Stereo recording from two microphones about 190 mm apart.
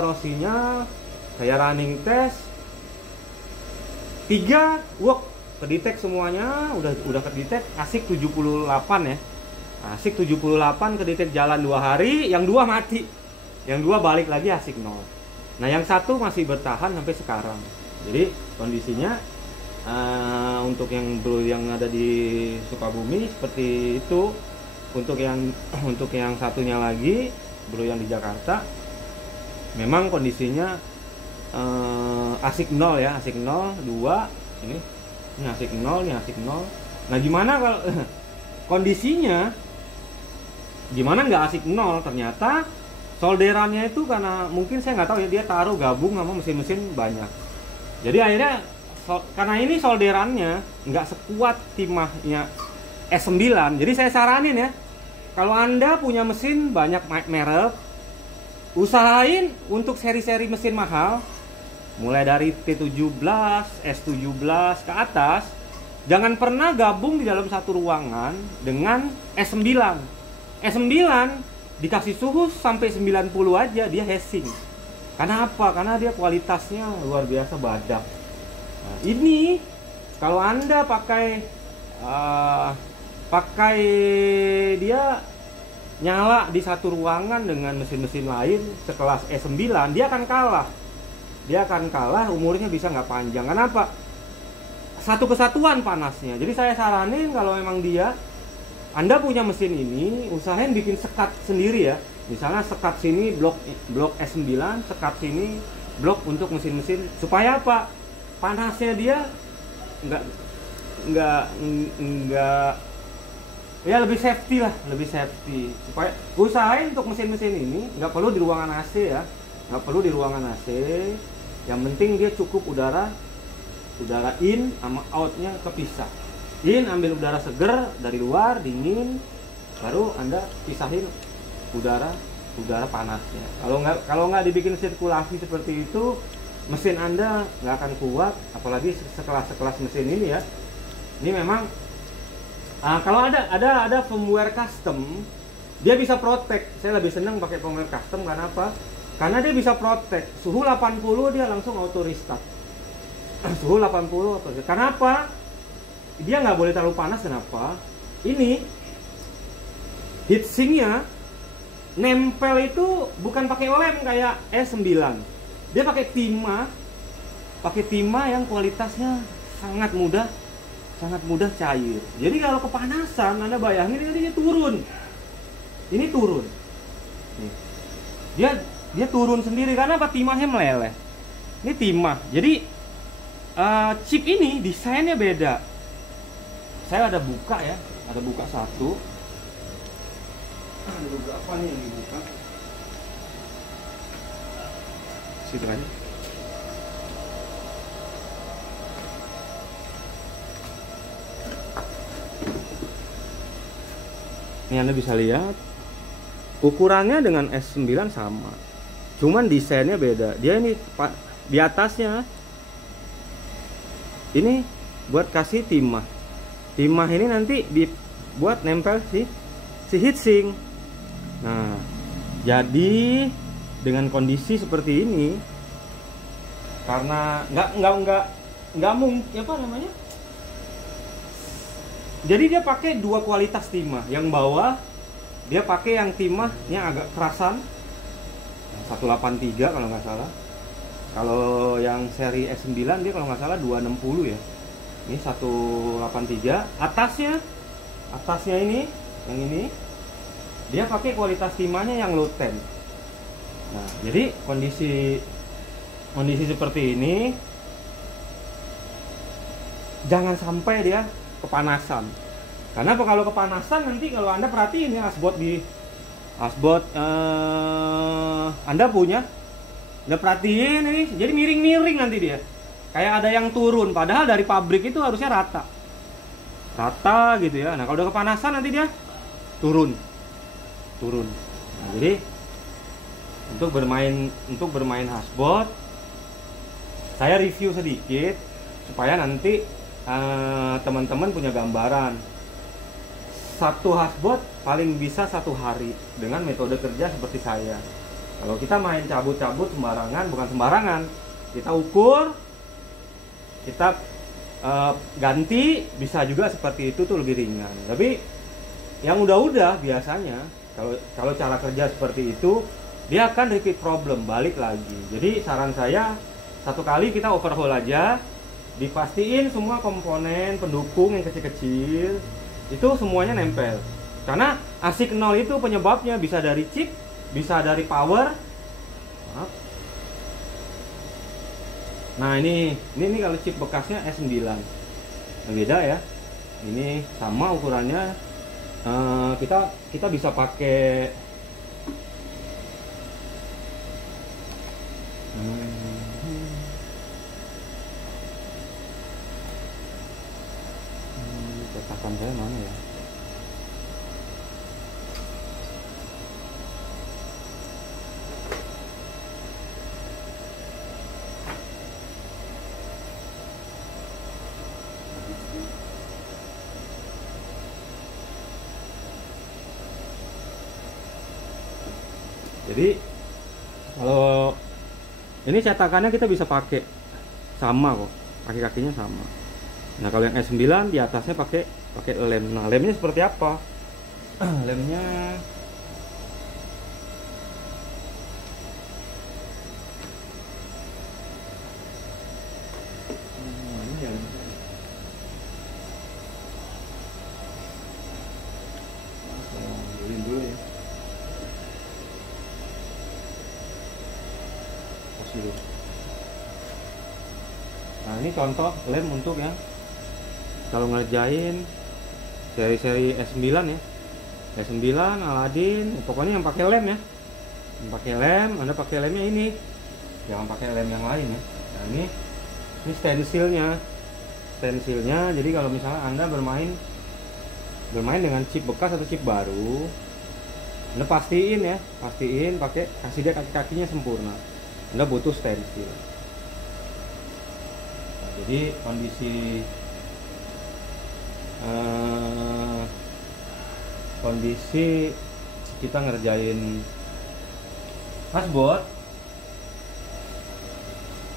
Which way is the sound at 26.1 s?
10° right (ahead or behind).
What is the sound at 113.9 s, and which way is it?
Speech, 10° right (ahead or behind).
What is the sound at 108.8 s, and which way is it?
Speech, 10° right (ahead or behind).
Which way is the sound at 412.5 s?
30° right (ahead or behind).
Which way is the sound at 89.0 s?
10° right (ahead or behind).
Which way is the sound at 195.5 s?
45° right (ahead or behind).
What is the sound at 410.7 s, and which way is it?
Speech, 25° right (ahead or behind).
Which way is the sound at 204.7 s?
30° right (ahead or behind).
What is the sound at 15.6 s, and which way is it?
Speech, 5° right (ahead or behind).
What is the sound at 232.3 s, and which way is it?
Speech, 15° right (ahead or behind).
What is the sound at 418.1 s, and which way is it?
Speech, 25° right (ahead or behind).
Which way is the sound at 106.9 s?
10° right (ahead or behind).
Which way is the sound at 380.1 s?
20° right (ahead or behind).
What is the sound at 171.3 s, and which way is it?
Speech, 10° right (ahead or behind).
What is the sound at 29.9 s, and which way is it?
Speech, 10° right (ahead or behind).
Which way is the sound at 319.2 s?
10° right (ahead or behind).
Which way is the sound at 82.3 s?
15° right (ahead or behind).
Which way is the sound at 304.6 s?
10° right (ahead or behind).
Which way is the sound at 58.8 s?
15° right (ahead or behind).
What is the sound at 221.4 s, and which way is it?
Speech, 20° right (ahead or behind).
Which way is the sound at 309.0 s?
15° right (ahead or behind).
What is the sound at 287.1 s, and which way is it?
Speech, 15° right (ahead or behind).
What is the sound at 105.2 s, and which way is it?
Speech, 10° right (ahead or behind).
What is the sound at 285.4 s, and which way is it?
Speech, centre (ahead or behind).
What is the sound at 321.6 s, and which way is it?
Speech, 5° right (ahead or behind).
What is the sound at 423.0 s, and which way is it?
Speech, 30° right (ahead or behind).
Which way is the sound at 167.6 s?
10° right (ahead or behind).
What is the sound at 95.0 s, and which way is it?
Speech, 10° right (ahead or behind).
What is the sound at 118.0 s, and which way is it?
Speech, 15° right (ahead or behind).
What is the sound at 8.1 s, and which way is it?
Speech, 10° right (ahead or behind).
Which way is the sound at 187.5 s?
25° right (ahead or behind).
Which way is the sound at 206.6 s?
15° right (ahead or behind).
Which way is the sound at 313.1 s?
10° right (ahead or behind).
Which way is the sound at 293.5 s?
15° right (ahead or behind).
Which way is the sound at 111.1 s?
10° right (ahead or behind).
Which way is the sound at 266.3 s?
10° right (ahead or behind).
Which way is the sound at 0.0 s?
15° right (ahead or behind).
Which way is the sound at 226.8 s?
15° right (ahead or behind).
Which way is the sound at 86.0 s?
10° right (ahead or behind).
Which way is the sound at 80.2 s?
15° right (ahead or behind).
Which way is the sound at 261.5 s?
15° right (ahead or behind).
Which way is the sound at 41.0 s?
5° right (ahead or behind).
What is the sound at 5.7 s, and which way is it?
Speech, 10° right (ahead or behind).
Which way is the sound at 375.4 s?
25° right (ahead or behind).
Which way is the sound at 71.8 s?
10° right (ahead or behind).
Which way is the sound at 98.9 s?
15° right (ahead or behind).